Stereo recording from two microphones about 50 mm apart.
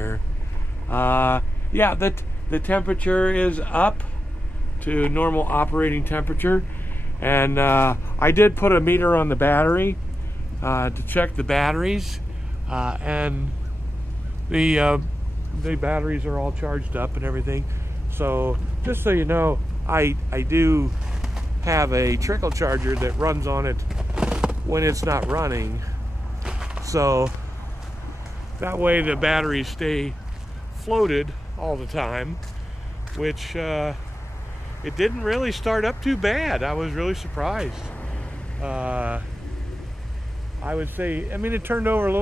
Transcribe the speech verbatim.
Uh, yeah, the, the temperature is up to normal operating temperature. And uh, I did put a meter on the battery uh, to check the batteries. Uh, and the, uh, the batteries are all charged up and everything. So just so you know, I, I do have a trickle charger that runs on it when it's not running. So that way the batteries stay floated all the time, which uh, it didn't really start up too bad. I was really surprised. Uh, I would say, I mean, it turned over a little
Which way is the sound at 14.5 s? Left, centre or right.
Centre.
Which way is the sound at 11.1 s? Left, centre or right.
Left.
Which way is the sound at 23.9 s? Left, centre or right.
Centre.